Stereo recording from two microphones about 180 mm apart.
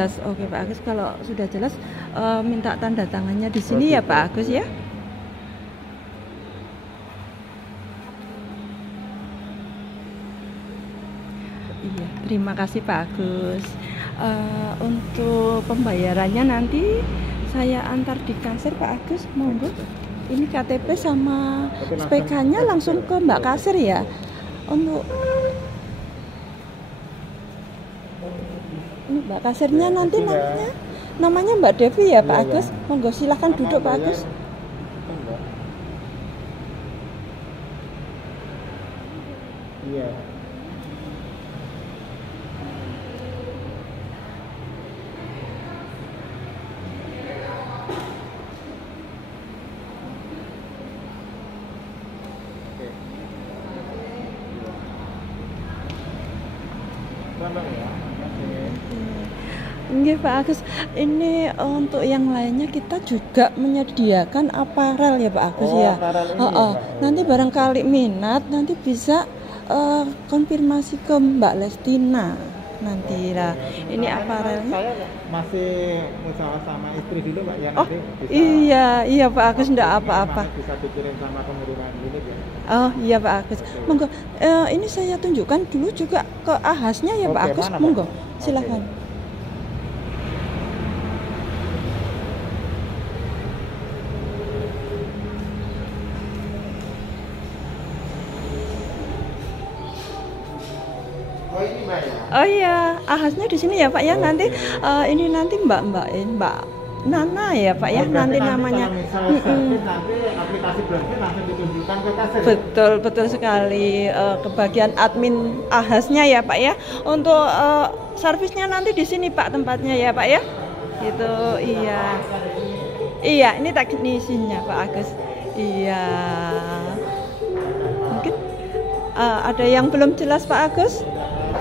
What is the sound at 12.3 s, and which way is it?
A woman's voice, 5° right (ahead or behind).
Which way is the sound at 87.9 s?
35° right (ahead or behind).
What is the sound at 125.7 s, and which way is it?
A woman's voice, 5° right (ahead or behind).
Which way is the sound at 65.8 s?
40° right (ahead or behind).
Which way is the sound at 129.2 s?
5° right (ahead or behind).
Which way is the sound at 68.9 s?
25° right (ahead or behind).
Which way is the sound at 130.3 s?
5° right (ahead or behind).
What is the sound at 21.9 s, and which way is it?
Speech, 25° right (ahead or behind).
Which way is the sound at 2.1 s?
5° right (ahead or behind).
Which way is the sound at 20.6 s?
25° right (ahead or behind).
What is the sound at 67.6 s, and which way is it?
A woman's voice, 15° right (ahead or behind).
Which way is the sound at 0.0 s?
5° right (ahead or behind).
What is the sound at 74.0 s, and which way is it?
A woman's voice, 5° right (ahead or behind).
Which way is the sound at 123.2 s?
5° right (ahead or behind).